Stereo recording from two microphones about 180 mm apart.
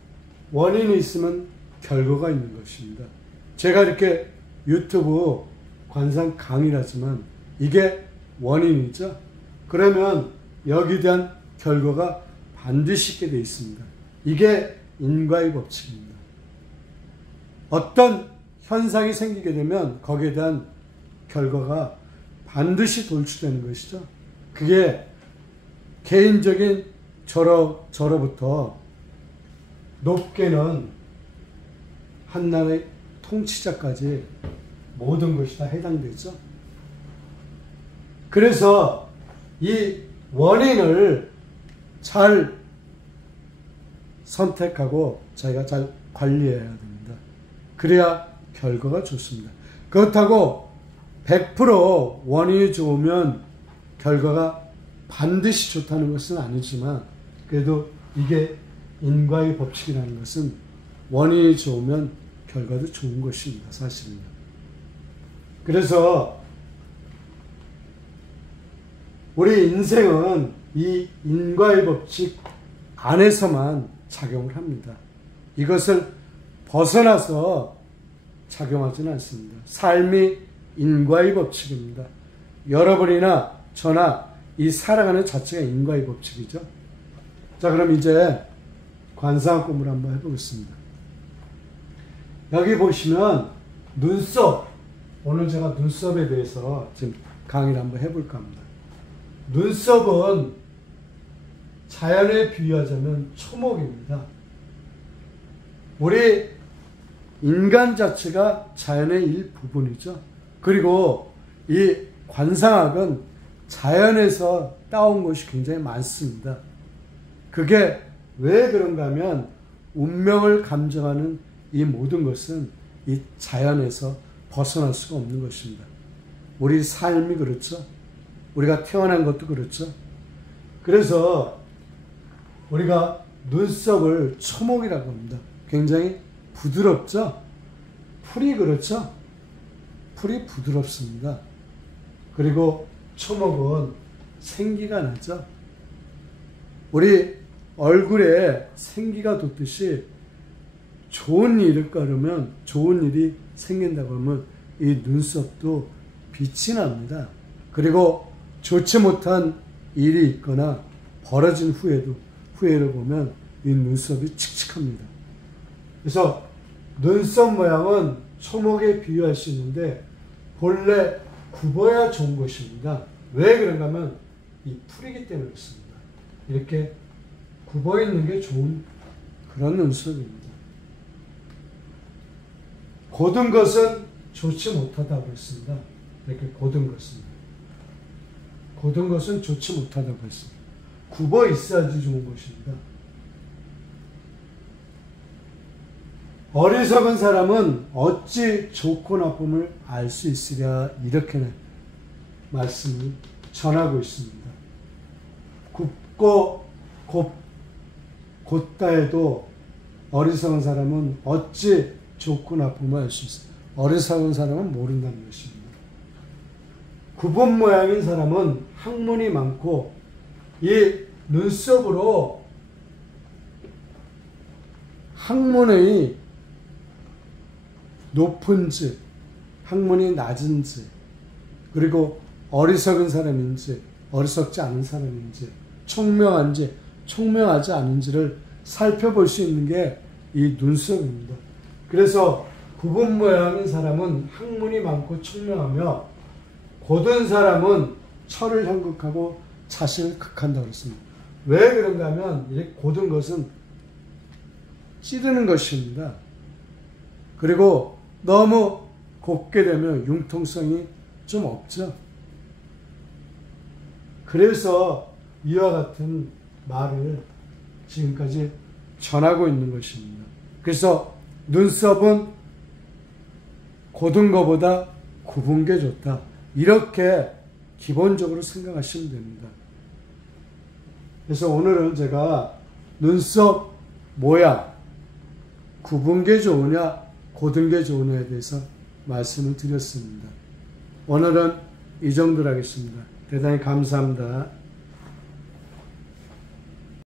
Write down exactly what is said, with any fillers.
원인이 있으면 결과가 있는 것입니다. 제가 이렇게 유튜브 관상 강의를 하지만 이게 원인이죠. 그러면 여기에 대한 결과가 반드시 있게 되어 있습니다. 이게 인과의 법칙입니다. 어떤 현상이 생기게 되면 거기에 대한 결과가 반드시 돌출되는 것이죠. 그게 개인적인 저로, 저로부터 높게는 한 나라의 통치자까지 모든 것이 다 해당되죠. 그래서 이 원인을 잘 선택하고 저희가 잘 관리해야 됩니다. 그래야 결과가 좋습니다. 그렇다고 백 퍼센트 원인이 좋으면 결과가 반드시 좋다는 것은 아니지만 그래도 이게 인과의 법칙이라는 것은 원인이 좋으면 결과도 좋은 것입니다. 사실은요. 그래서 우리 인생은 이 인과의 법칙 안에서만 작용을 합니다. 이것을 벗어나서 작용하지는 않습니다. 삶이 인과의 법칙입니다. 여러분이나 저나 이 살아가는 자체가 인과의 법칙이죠. 자, 그럼 이제 관상 공부를 한번 해보겠습니다. 여기 보시면 눈썹, 오늘 제가 눈썹에 대해서 지금 강의를 한번 해볼까 합니다. 눈썹은 자연에 비유하자면 초목입니다. 우리 인간 자체가 자연의 일부분이죠. 그리고 이 관상학은 자연에서 따온 것이 굉장히 많습니다. 그게 왜 그런가 하면 운명을 감정하는 이 모든 것은 이 자연에서 벗어날 수가 없는 것입니다. 우리 삶이 그렇죠. 우리가 태어난 것도 그렇죠. 그래서 우리가 눈썹을 초목이라고 합니다. 굉장히 부드럽죠. 풀이 그렇죠. 풀이 부드럽습니다. 그리고 초목은 생기가 나죠. 우리 얼굴에 생기가 돋듯이 좋은 일을 따르면 좋은 일이 생긴다고 하면 이 눈썹도 빛이 납니다. 그리고 좋지 못한 일이 있거나 벌어진 후에도 후회를 보면 이 눈썹이 칙칙합니다. 그래서 눈썹 모양은 초목에 비유할 수 있는데 본래 굽어야 좋은 것입니다. 왜 그런가 하면 이 풀이기 때문에 그렇습니다. 이렇게 굽어 있는 게 좋은 그런 눈썹입니다. 곧은 것은 좋지 못하다고 했습니다. 이렇게 곧은 것은. 곧은 것은 좋지 못하다고 했습니다. 굽어 있어야지 좋은 것입니다. 어리석은 사람은 어찌 좋고 나쁨을 알 수 있으랴, 이렇게 말씀을 전하고 있습니다. 굽고 곱, 곧다 해도 어리석은 사람은 어찌 좋고 나쁨을 알 수 있어요. 어리석은 사람은 모른다는 것입니다. 굽은 모양인 사람은 학문이 많고 이 눈썹으로 학문의 높은지 학문이 낮은지 그리고 어리석은 사람인지 어리석지 않은 사람인지 총명한지 총명하지 않은지를 살펴볼 수 있는 게 이 눈썹입니다. 그래서 굽은 모양인 사람은 학문이 많고 총명하며 곧은 사람은 철을 형극하고 자신을 극한다고 그랬습니다. 왜 그런가 하면 이렇게 곧은 것은 찌르는 것입니다. 그리고 너무 곱게 되면 융통성이 좀 없죠. 그래서 이와 같은 말을 지금까지 전하고 있는 것입니다. 그래서 눈썹은 곧은 것보다 굽은 게 좋다. 이렇게 기본적으로 생각하시면 됩니다. 그래서 오늘은 제가 눈썹 모양, 굽은 게 좋으냐, 곧은 게 좋으냐에 대해서 말씀을 드렸습니다. 오늘은 이 정도로 하겠습니다. 대단히 감사합니다.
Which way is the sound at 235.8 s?
25° right (ahead or behind).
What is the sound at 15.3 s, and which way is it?
Speech, 20° right (ahead or behind).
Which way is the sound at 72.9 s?
15° right (ahead or behind).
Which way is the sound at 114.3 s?
10° right (ahead or behind).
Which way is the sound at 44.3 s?
15° right (ahead or behind).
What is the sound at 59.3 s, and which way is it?
Speech, 5° right (ahead or behind).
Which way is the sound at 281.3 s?
10° right (ahead or behind).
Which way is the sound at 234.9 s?
5° right (ahead or behind).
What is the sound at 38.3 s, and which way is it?
Speech, 10° right (ahead or behind).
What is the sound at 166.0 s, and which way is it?
Speech, 5° right (ahead or behind).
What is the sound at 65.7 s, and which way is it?
Speech, 10° right (ahead or behind).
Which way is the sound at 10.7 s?
20° right (ahead or behind).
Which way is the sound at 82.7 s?
10° right (ahead or behind).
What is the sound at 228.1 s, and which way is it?
A man's voice, 25° right (ahead or behind).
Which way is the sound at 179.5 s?
15° right (ahead or behind).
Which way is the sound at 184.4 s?
10° left (ahead or behind).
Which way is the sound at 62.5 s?
15° right (ahead or behind).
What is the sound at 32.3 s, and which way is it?
Speech, 15° right (ahead or behind).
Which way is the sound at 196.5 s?
10° right (ahead or behind).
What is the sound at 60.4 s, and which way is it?
Speech, 20° right (ahead or behind).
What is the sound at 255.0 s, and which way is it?
Speech, 25° right (ahead or behind).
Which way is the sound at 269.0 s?
10° right (ahead or behind).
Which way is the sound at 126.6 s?
15° right (ahead or behind).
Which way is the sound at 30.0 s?
10° right (ahead or behind).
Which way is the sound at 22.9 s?
15° right (ahead or behind).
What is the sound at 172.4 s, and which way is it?
A man's voice, 5° right (ahead or behind).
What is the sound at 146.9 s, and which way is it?
A man's voice, 20° right (ahead or behind).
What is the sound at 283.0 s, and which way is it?
Speech, 20° right (ahead or behind).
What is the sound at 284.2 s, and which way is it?
Speech, 10° right (ahead or behind).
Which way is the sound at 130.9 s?
5° right (ahead or behind).